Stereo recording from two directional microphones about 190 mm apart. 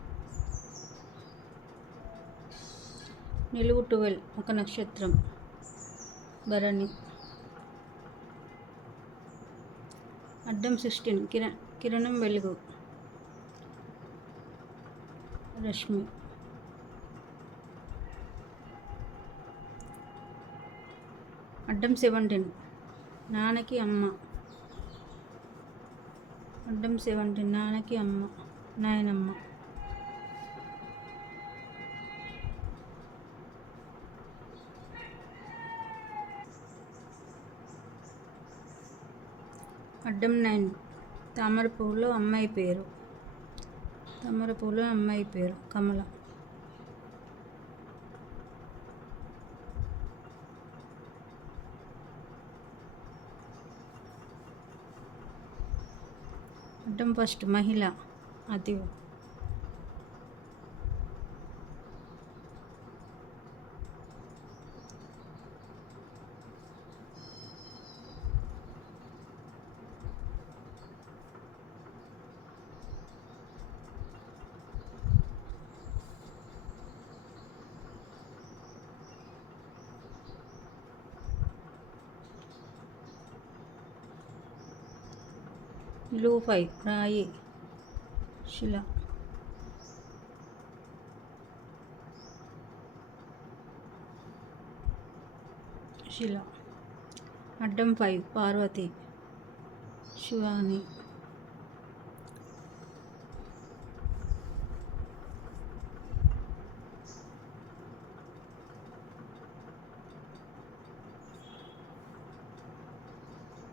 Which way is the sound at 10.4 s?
35° right (ahead or behind).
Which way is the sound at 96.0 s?
35° right (ahead or behind).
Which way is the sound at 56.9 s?
45° right (ahead or behind).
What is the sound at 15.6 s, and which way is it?
Speech, 30° right (ahead or behind).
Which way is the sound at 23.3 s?
40° right (ahead or behind).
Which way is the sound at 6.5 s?
25° right (ahead or behind).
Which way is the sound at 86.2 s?
30° right (ahead or behind).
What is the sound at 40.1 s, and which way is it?
Speech, 55° right (ahead or behind).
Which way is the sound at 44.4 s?
50° right (ahead or behind).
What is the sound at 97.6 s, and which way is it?
A woman's voice, 40° right (ahead or behind).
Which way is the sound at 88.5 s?
35° right (ahead or behind).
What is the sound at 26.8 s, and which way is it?
Speech, 40° right (ahead or behind).